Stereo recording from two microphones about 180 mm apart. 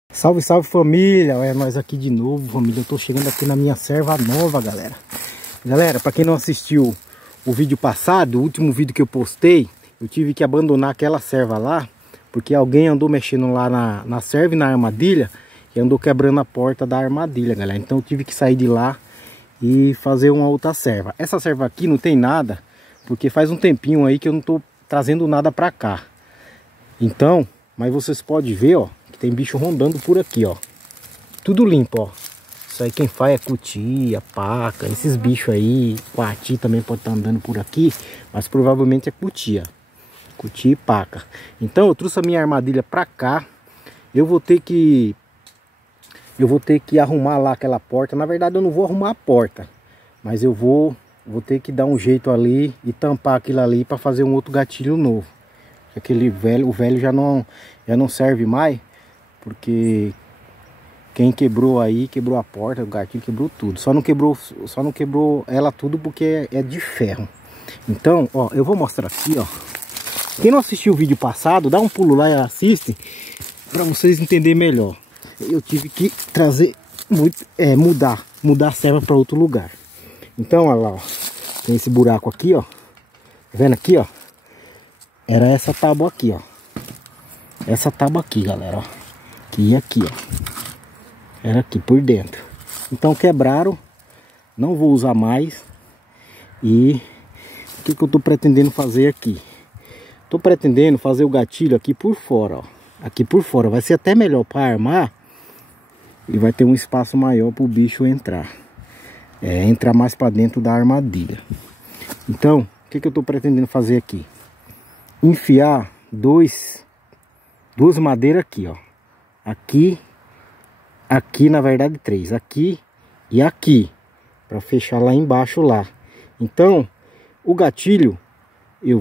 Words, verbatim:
Salve, salve família, é nós aqui de novo, família. Eu tô chegando aqui na minha serva nova, galera. Galera, pra quem não assistiu o vídeo passado, o último vídeo que eu postei, eu tive que abandonar aquela serva lá, porque alguém andou mexendo lá na, na serva e na armadilha e andou quebrando a porta da armadilha, galera. Então eu tive que sair de lá e fazer uma outra serva. Essa serva aqui não tem nada, porque faz um tempinho aí que eu não tô trazendo nada pra cá. Então, mas vocês podem ver, ó, tem bicho rondando por aqui, ó. Tudo limpo, ó. Isso aí quem faz é cutia, paca, esses bichos aí. Coati também pode estar andando por aqui, mas provavelmente é cutia. Cutia e paca. Então eu trouxe a minha armadilha pra cá. Eu vou ter que... Eu vou ter que arrumar lá aquela porta. Na verdade eu não vou arrumar a porta, mas eu vou, vou ter que dar um jeito ali e tampar aquilo ali para fazer um outro gatilho novo. Aquele velho, o velho já não, já não serve mais. Porque quem quebrou aí, quebrou a porta, o gatilho quebrou tudo. Só não quebrou, só não quebrou ela tudo porque é de ferro. Então, ó, eu vou mostrar aqui, ó. Quem não assistiu o vídeo passado, dá um pulo lá e assiste para vocês entenderem melhor. Eu tive que trazer, muito, é, mudar, mudar a serva para outro lugar. Então, olha lá, ó, tem esse buraco aqui, ó. Tá vendo aqui, ó? Era essa tábua aqui, ó. Essa tábua aqui, galera, ó. E aqui, ó, era aqui por dentro. Então quebraram, não vou usar mais. E o que que eu tô pretendendo fazer aqui? Tô pretendendo fazer o gatilho aqui por fora, ó. Aqui por fora, vai ser até melhor para armar. E vai ter um espaço maior para o bicho entrar, é, entrar mais para dentro da armadilha. Então, o que que eu tô pretendendo fazer aqui? Enfiar dois, duas madeiras aqui, ó. Aqui, aqui na verdade três, aqui e aqui, para fechar lá embaixo lá. Então o gatilho eu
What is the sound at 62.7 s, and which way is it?
Speech, centre (ahead or behind).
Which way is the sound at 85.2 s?
30° left (ahead or behind).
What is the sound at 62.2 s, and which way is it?
Speech, 15° left (ahead or behind).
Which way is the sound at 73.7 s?
55° left (ahead or behind).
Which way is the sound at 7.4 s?
Centre (ahead or behind).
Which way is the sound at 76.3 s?
25° left (ahead or behind).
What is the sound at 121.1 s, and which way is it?
Speech, 10° left (ahead or behind).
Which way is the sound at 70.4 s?
10° right (ahead or behind).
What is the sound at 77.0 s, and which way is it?
Speech, 15° left (ahead or behind).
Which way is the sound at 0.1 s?
15° left (ahead or behind).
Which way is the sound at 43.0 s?
5° right (ahead or behind).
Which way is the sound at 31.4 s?
5° left (ahead or behind).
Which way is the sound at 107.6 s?
25° left (ahead or behind).